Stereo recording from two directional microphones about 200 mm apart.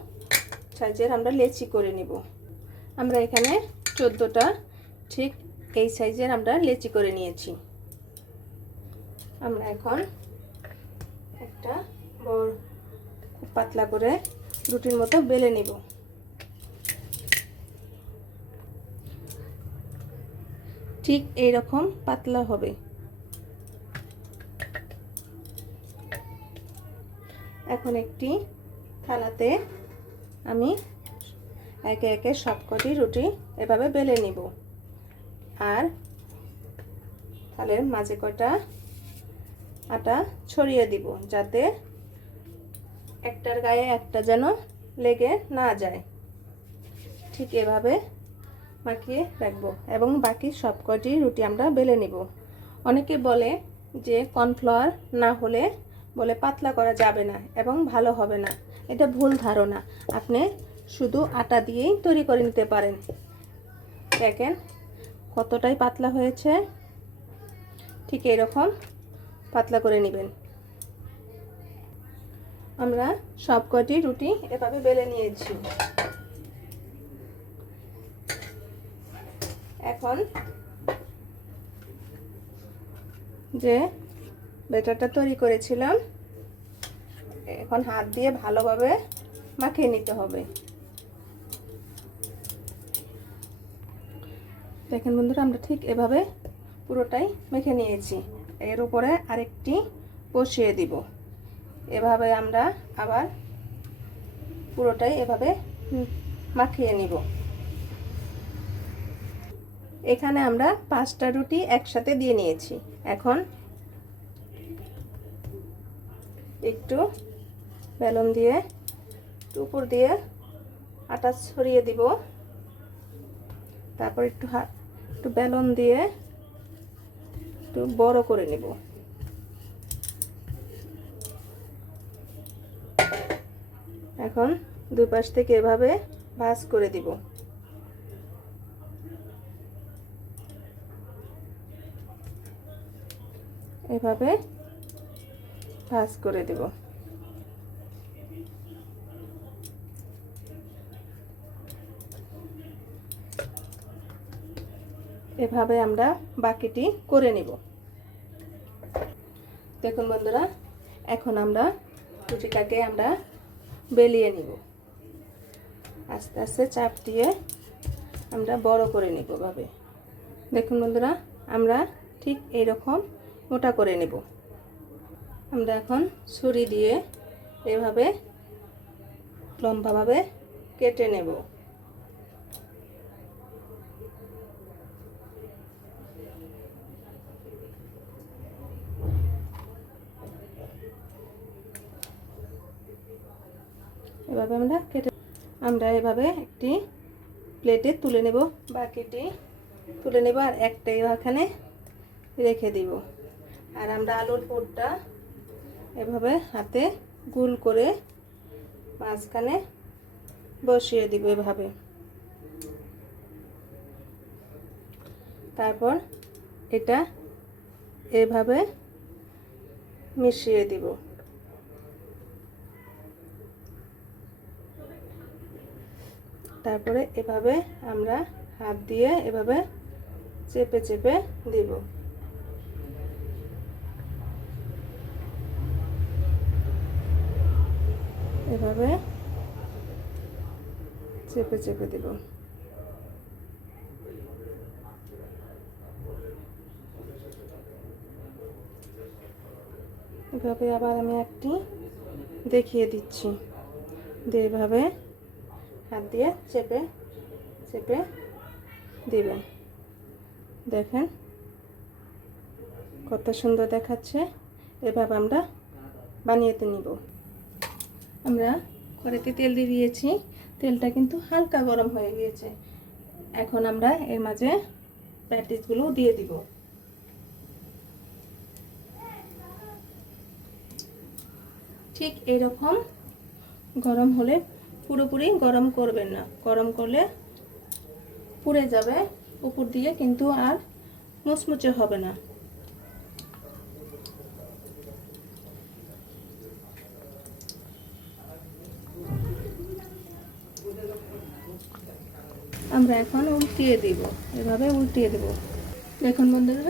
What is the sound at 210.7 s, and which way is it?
A woman's voice, 30° right (ahead or behind).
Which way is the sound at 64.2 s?
25° right (ahead or behind).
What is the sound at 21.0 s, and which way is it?
A woman's voice, 30° right (ahead or behind).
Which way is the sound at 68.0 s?
30° right (ahead or behind).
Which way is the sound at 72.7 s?
25° right (ahead or behind).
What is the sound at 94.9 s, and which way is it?
A woman's voice, 25° right (ahead or behind).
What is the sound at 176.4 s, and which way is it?
Speech, 20° right (ahead or behind).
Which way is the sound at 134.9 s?
15° right (ahead or behind).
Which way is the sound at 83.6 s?
25° right (ahead or behind).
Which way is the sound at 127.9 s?
25° right (ahead or behind).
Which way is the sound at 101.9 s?
20° right (ahead or behind).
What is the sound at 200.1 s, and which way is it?
A woman's voice, 25° right (ahead or behind).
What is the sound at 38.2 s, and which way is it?
Speech, 30° right (ahead or behind).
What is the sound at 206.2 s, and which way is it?
A woman's voice, 30° right (ahead or behind).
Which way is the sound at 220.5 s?
20° right (ahead or behind).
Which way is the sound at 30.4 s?
30° right (ahead or behind).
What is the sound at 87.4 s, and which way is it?
A woman's voice, 15° right (ahead or behind).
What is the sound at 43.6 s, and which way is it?
Speech, 30° right (ahead or behind).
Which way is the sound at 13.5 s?
25° right (ahead or behind).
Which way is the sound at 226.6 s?
20° right (ahead or behind).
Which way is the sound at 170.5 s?
25° right (ahead or behind).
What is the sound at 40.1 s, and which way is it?
Speech, 30° right (ahead or behind).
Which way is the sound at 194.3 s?
30° right (ahead or behind).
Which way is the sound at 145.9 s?
20° right (ahead or behind).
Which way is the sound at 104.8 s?
20° right (ahead or behind).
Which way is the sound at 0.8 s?
35° right (ahead or behind).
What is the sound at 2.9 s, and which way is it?
A woman's voice, 25° right (ahead or behind).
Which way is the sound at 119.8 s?
15° right (ahead or behind).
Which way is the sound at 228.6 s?
25° right (ahead or behind).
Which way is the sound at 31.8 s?
30° right (ahead or behind).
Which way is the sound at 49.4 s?
30° right (ahead or behind).